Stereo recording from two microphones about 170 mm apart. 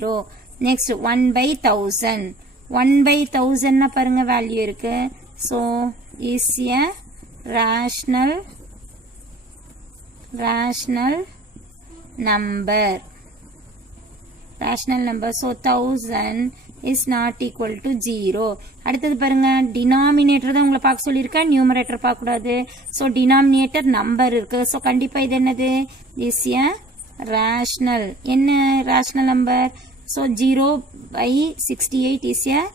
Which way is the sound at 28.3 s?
70° right (ahead or behind).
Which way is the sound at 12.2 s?
60° right (ahead or behind).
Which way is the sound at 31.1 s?
70° right (ahead or behind).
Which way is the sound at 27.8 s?
65° right (ahead or behind).